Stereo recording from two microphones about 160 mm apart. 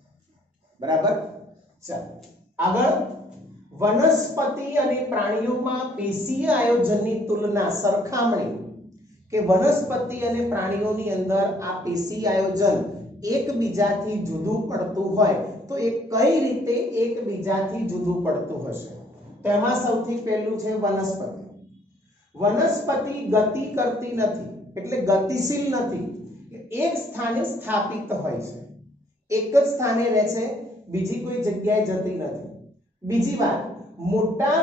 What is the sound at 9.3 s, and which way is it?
A woman's voice, 15° right (ahead or behind).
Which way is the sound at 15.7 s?
20° right (ahead or behind).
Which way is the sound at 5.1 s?
10° right (ahead or behind).